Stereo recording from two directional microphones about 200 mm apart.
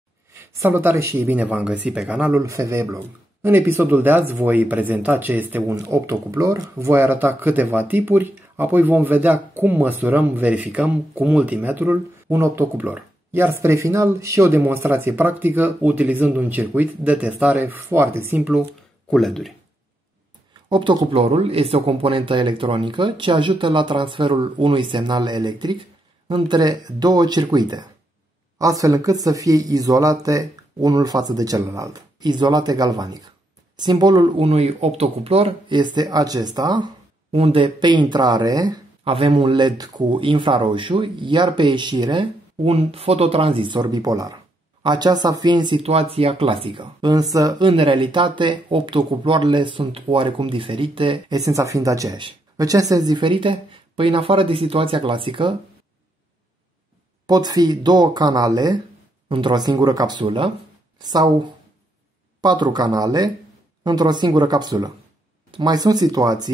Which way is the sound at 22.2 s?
25° right (ahead or behind).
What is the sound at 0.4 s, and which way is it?
Speech, 10° right (ahead or behind).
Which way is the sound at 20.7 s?
25° right (ahead or behind).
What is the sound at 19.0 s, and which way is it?
Speech, centre (ahead or behind).